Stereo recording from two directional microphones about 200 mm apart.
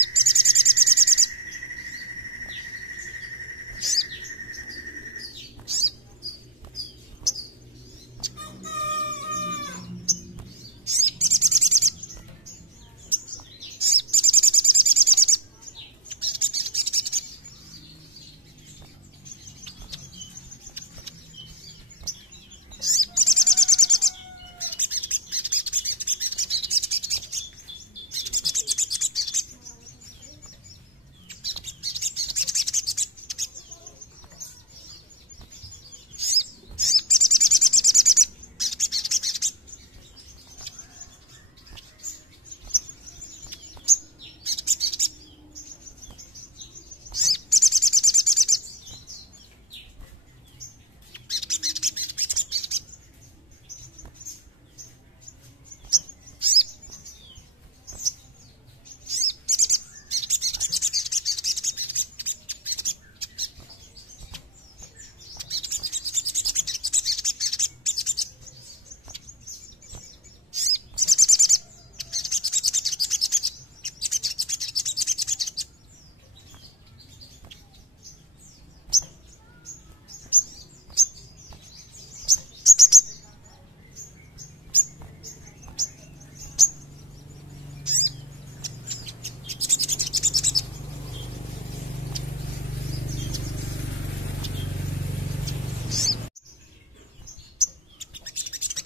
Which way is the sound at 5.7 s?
30° right (ahead or behind).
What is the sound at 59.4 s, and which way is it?
Bird, 35° right (ahead or behind).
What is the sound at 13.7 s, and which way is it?
Bird, 30° right (ahead or behind).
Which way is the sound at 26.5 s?
30° right (ahead or behind).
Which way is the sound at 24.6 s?
10° right (ahead or behind).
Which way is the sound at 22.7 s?
15° right (ahead or behind).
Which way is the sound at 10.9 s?
35° right (ahead or behind).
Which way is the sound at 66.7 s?
Centre (ahead or behind).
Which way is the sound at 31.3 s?
30° right (ahead or behind).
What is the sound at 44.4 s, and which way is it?
Chirp, 30° right (ahead or behind).